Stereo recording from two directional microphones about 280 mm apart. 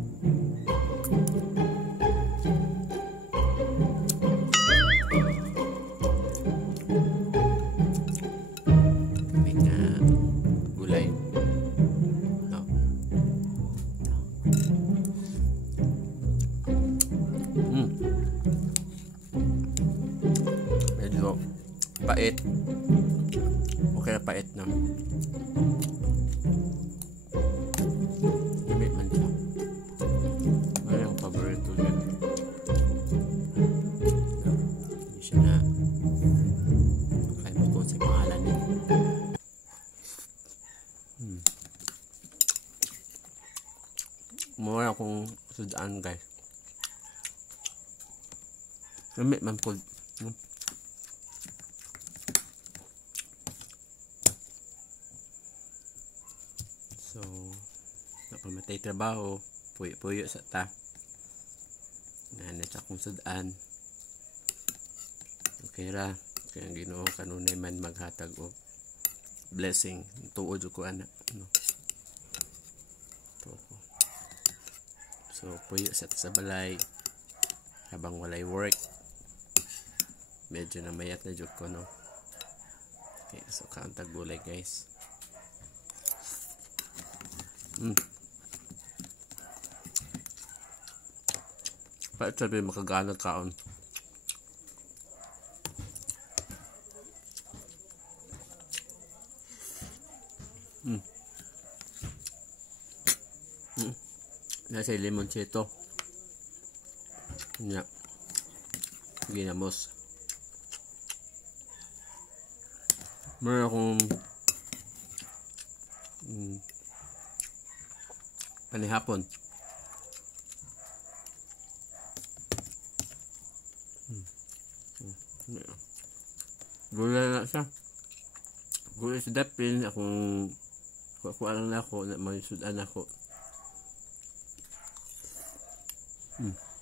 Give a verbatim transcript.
Pait. Okay na pait na. Limit man siya. Ano yung paborito niya? Hindi siya na kaya mo kung sa pangalan niya. Hmm. Mura akong sudaan guys. Limit man po. Hmm. So, napamatay trabaho, puyo-puyo sa ta. Nanat akong sudaan. Okay ra. Kaya ang Ginoo kanunay man maghatag og blessing. Tuod ko ana. No. So, puyo sa ta sa balay. Habang walay work. Medyo na mayat na jud ko, no. Okay, so kaantag gulay guys. Mm. Pait sabi makagana kaon. Mm. Mm. Nasa limoncello. Nya. Ginamos. Meron akong mm, panihapon. Hmm. Hmm. Gulay na siya. Gulay sa dapin. Akong kuha lang na ako. May sudan ako. Hmm.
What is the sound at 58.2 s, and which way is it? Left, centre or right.
Speech, centre.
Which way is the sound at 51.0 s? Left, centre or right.
Centre.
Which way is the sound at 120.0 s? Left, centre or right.
Centre.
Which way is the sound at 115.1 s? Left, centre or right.
Centre.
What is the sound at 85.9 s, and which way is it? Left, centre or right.
Scissors, centre.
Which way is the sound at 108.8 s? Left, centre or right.
Centre.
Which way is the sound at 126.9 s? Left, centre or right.
Centre.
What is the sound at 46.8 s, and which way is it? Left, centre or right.
Tick-tock, centre.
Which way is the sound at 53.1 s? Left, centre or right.
Centre.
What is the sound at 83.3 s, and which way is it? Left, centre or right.
Speech, centre.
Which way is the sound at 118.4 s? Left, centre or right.
Centre.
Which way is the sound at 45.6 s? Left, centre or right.
Centre.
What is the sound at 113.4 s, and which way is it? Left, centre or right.
Speech, centre.